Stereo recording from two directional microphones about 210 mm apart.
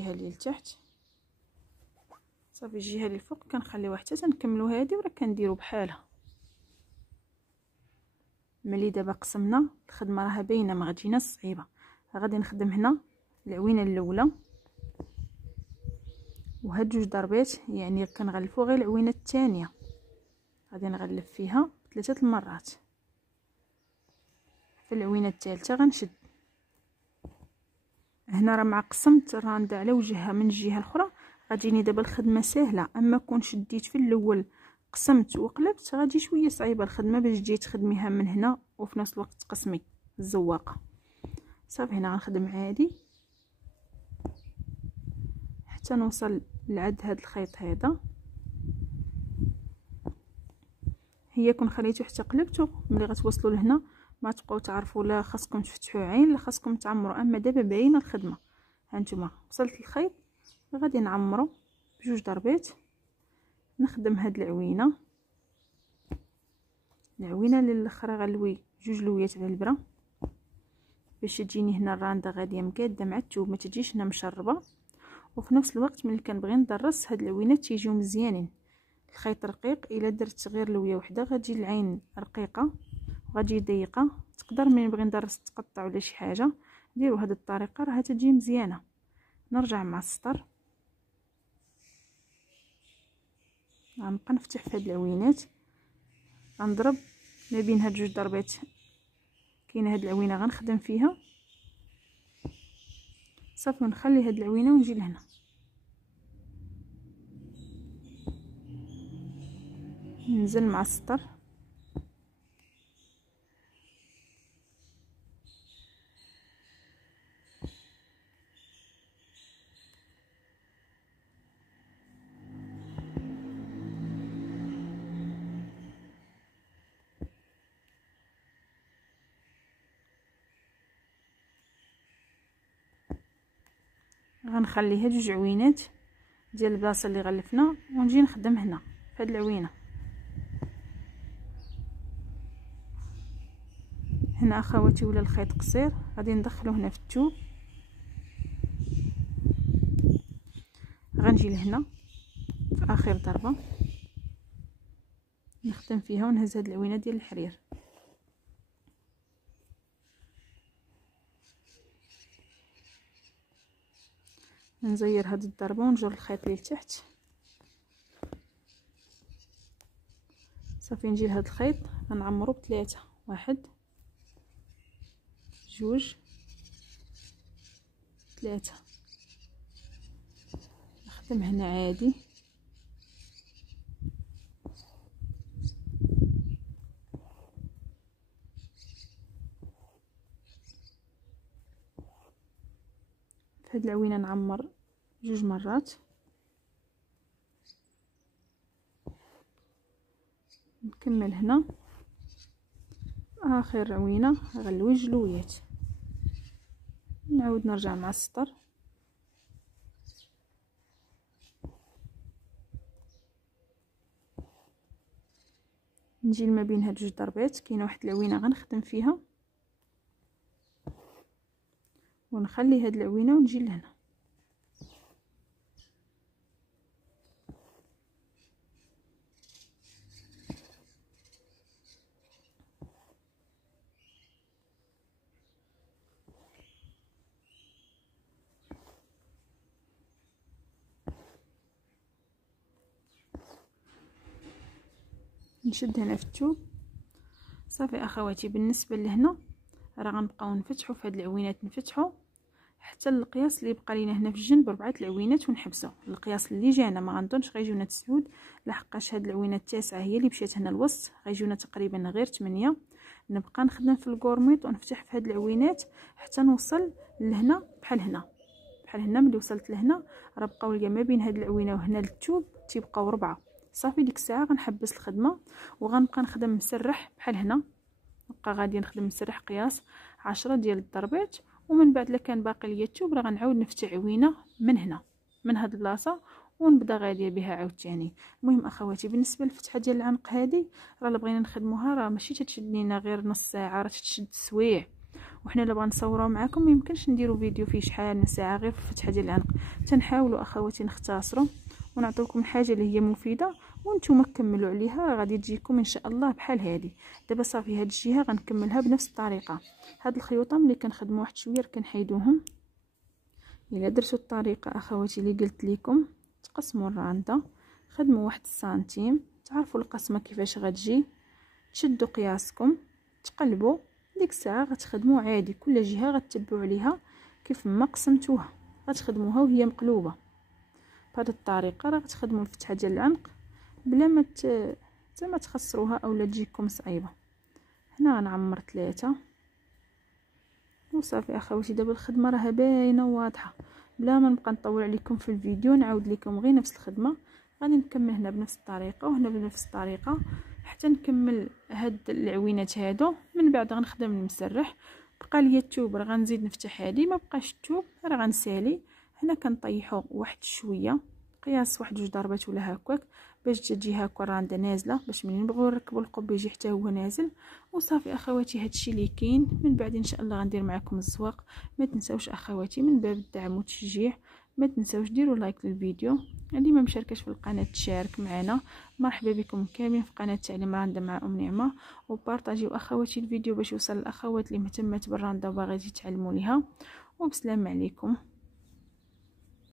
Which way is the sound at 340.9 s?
15° right (ahead or behind).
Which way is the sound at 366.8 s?
10° right (ahead or behind).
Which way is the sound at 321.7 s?
15° right (ahead or behind).